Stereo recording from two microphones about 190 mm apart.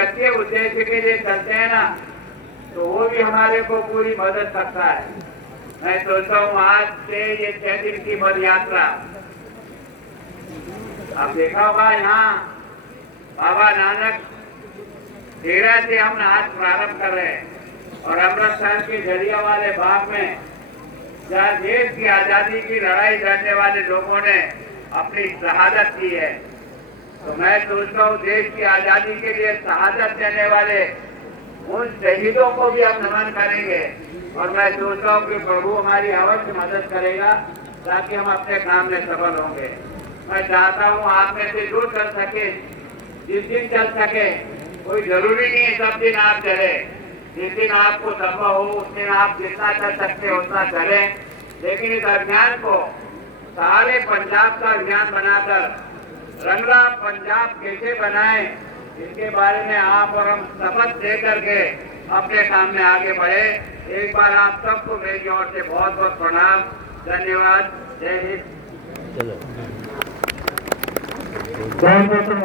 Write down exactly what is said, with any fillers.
उद्देश्य के लिए चलते हैं ना, तो वो भी हमारे को पूरी मदद करता है। मैं सोचता हूँ आज से ये छह दिन की पद यात्रा, अब देखा होगा यहाँ बाबा नानक डेरा से हम आज प्रारंभ कर रहे हैं और अमृतसर के जलियांवाला बाग में जहाँ देश की आजादी की लड़ाई लड़ने वाले लोगों ने अपनी शहादत की है, तो मैं सोचता हूँ देश की आजादी के लिए शहादत देने वाले उन शहीदों को भी हम नमन करेंगे। और मैं सोचता हूँ कि प्रभु हमारी अवश्य मदद करेगा ताकि हम अपने काम में सफल होंगे। मैं चाहता हूँ आप में से जो चल सके, जिस दिन चल सके, कोई जरूरी नहीं है सब दिन आप चले, जिस दिन आपको संभव हो उस दिन आप जितना चल सकते उतना चले। लेकिन इस अभियान को सारे पंजाब का अभियान बनाकर रंगला पंजाब कैसे बनाए, इसके बारे में आप और हम शपथ लेकर के अपने काम में आगे बढ़े। एक बार आप सबको मेरी ओर से बहुत बहुत प्रणाम, धन्यवाद, जय हिंद।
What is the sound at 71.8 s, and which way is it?
A man's voice, 60° left (ahead or behind).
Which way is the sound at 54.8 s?
65° left (ahead or behind).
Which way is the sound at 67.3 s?
65° left (ahead or behind).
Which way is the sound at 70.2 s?
40° right (ahead or behind).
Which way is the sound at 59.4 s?
60° left (ahead or behind).